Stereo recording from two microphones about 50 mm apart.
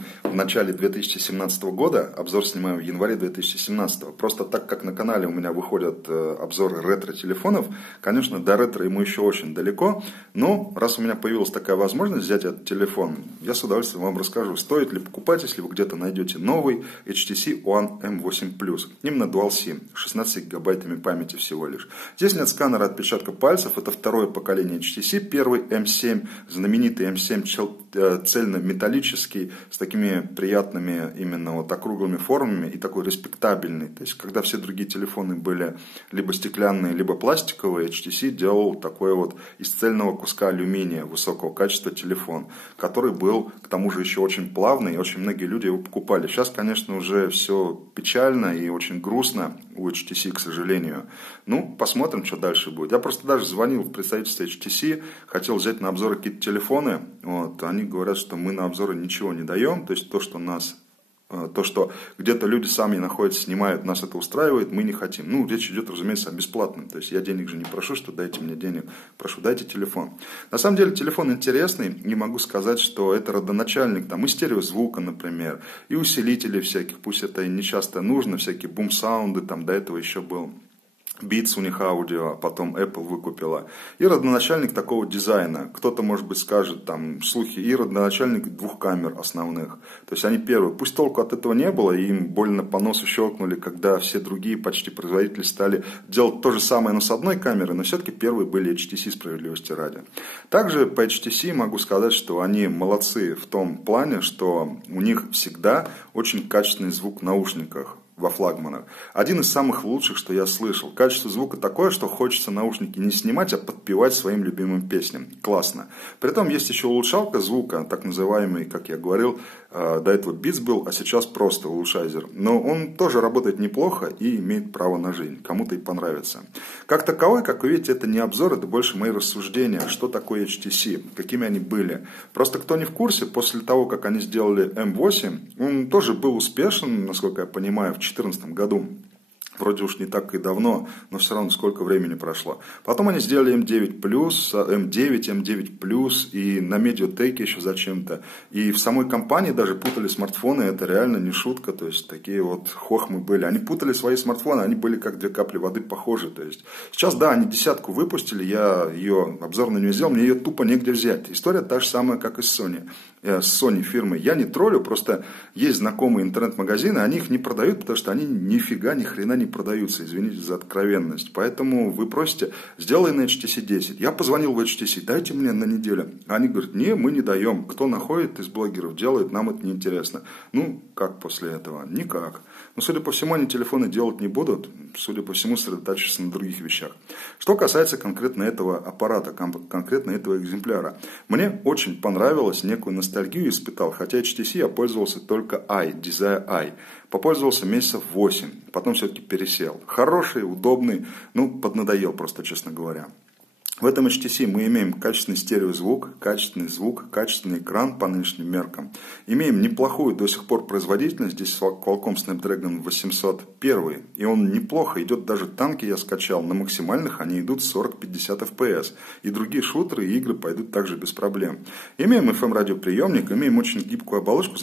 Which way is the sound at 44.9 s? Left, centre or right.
Right.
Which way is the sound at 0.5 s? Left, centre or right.
Right.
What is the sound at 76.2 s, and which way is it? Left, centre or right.
Speech, right.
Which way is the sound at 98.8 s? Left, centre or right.
Right.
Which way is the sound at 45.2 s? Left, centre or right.
Right.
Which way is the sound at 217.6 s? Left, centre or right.
Right.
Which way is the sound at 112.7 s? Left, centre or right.
Right.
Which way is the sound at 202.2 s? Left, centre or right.
Right.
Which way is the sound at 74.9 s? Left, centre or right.
Right.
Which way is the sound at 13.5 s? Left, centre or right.
Right.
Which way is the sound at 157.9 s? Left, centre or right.
Right.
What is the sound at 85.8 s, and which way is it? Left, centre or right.
Speech, right.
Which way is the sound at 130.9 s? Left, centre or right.
Right.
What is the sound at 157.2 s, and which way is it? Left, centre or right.
Speech, right.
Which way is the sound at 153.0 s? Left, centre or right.
Right.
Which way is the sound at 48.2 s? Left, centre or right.
Right.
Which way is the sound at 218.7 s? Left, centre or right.
Right.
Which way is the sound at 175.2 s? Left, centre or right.
Right.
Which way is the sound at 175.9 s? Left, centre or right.
Right.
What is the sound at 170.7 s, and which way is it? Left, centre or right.
Speech, right.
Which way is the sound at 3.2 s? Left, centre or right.
Right.